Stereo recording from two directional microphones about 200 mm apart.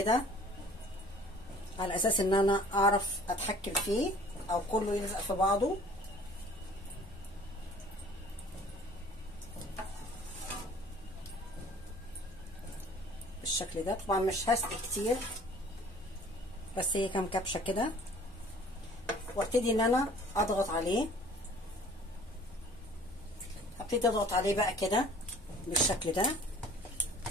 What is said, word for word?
كده على اساس ان انا اعرف اتحكم فيه او كله يلزق في بعضه. بالشكل ده. طبعا مش هسقي كتير، بس هي كام كبشه كده، وابتدي ان انا اضغط عليه. ابتدي اضغط عليه بقى كده بالشكل ده.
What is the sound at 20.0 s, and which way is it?
Speech, 15° left (ahead or behind).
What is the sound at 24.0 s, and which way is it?
A woman's voice, 15° left (ahead or behind).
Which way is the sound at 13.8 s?
15° left (ahead or behind).